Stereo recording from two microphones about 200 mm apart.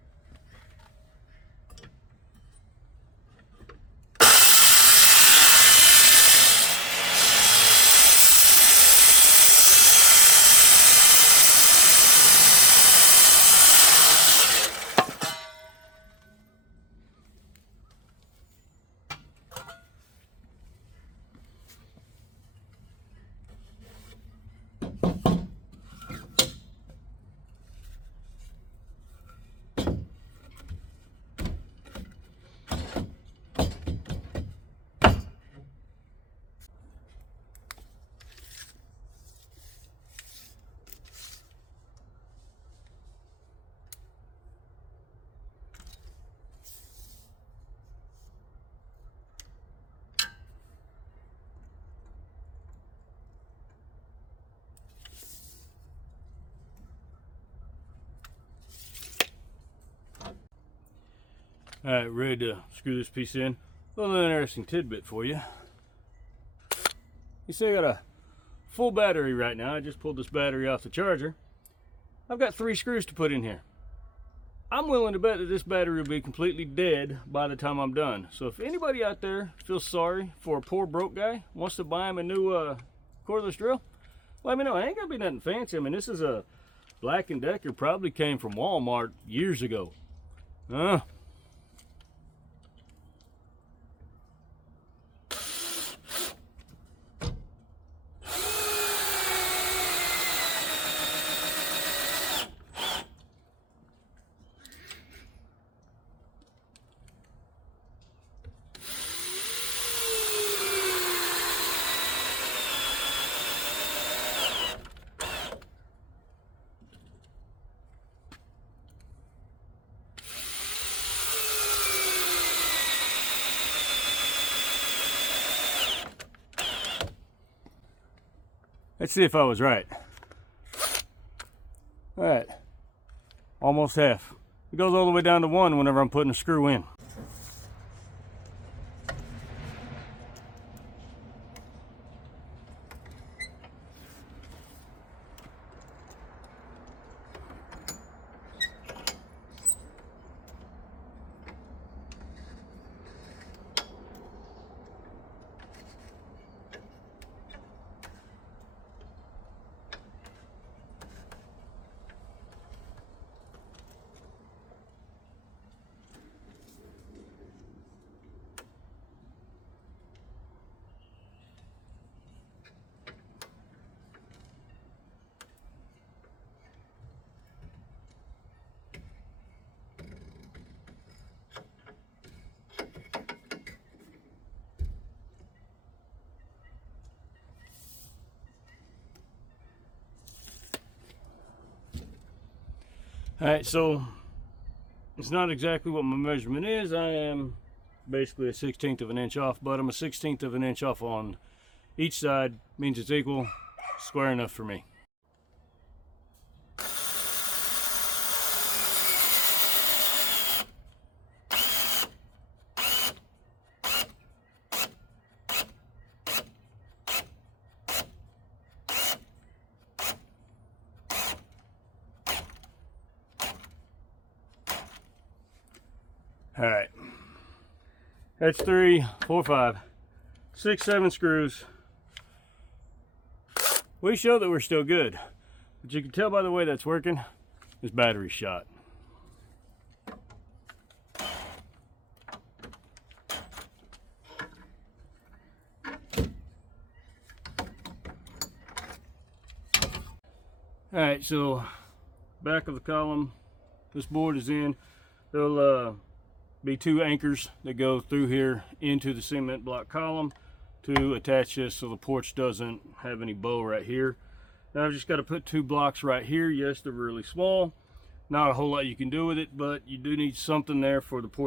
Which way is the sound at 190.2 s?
10° left (ahead or behind).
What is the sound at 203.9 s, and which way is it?
Speech, 5° left (ahead or behind).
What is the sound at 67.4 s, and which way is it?
Speech, 20° left (ahead or behind).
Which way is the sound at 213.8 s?
15° left (ahead or behind).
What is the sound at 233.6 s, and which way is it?
Speech, 20° left (ahead or behind).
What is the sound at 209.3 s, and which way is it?
Rub, 15° left (ahead or behind).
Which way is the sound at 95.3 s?
5° left (ahead or behind).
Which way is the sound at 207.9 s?
20° left (ahead or behind).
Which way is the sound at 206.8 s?
20° left (ahead or behind).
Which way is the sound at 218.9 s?
15° left (ahead or behind).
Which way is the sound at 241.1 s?
15° left (ahead or behind).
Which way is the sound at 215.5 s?
15° left (ahead or behind).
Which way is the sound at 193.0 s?
Centre (ahead or behind).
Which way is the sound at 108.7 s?
5° left (ahead or behind).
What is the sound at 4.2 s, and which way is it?
Wood, centre (ahead or behind).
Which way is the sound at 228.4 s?
5° left (ahead or behind).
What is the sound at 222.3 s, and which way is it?
Creak, 15° left (ahead or behind).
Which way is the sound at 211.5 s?
15° left (ahead or behind).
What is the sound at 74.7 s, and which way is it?
Speech, 5° left (ahead or behind).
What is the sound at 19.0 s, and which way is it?
Tick-tock, 10° right (ahead or behind).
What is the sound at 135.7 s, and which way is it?
Speech, 10° left (ahead or behind).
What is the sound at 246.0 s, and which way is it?
Door, 30° right (ahead or behind).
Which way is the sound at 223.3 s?
15° left (ahead or behind).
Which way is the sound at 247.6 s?
10° left (ahead or behind).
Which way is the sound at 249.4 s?
25° left (ahead or behind).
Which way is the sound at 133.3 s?
15° left (ahead or behind).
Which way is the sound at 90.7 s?
5° left (ahead or behind).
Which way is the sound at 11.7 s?
5° right (ahead or behind).